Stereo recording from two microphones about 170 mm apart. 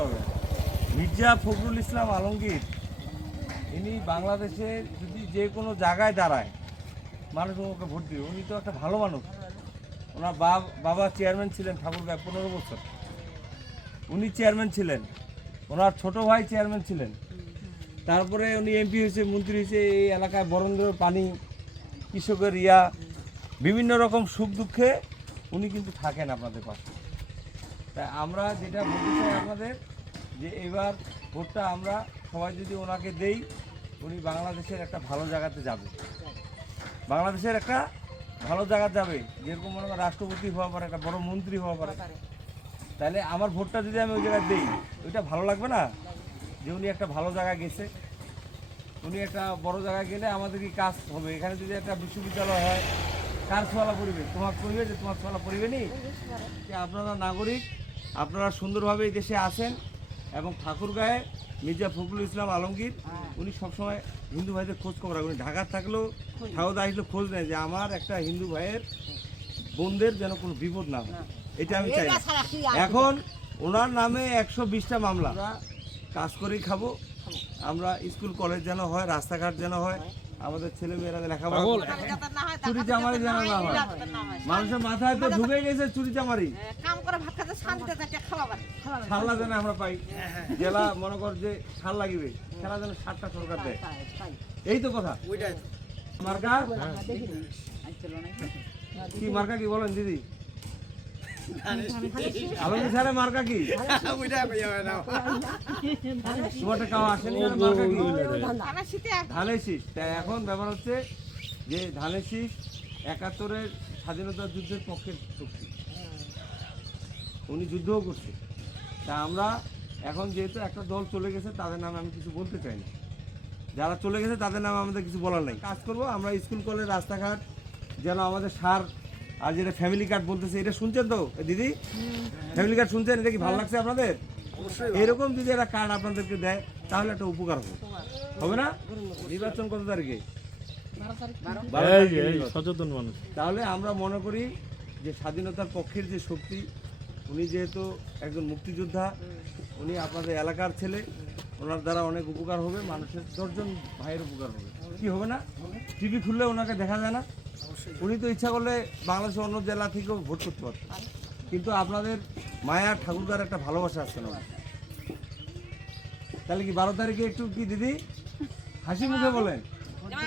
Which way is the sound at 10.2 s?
10° left (ahead or behind).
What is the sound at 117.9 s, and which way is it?
A man's voice, 10° left (ahead or behind).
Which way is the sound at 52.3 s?
45° left (ahead or behind).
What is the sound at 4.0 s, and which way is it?
Speech, 15° left (ahead or behind).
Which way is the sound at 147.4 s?
10° left (ahead or behind).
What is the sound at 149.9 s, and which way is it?
A man's voice, 20° left (ahead or behind).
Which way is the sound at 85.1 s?
5° right (ahead or behind).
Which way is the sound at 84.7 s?
10° left (ahead or behind).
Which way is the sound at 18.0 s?
60° left (ahead or behind).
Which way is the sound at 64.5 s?
10° left (ahead or behind).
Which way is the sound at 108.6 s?
5° right (ahead or behind).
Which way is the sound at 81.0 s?
15° left (ahead or behind).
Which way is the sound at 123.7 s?
10° left (ahead or behind).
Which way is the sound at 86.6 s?
5° right (ahead or behind).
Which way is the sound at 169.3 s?
20° left (ahead or behind).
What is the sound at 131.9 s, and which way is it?
A man's voice, 25° left (ahead or behind).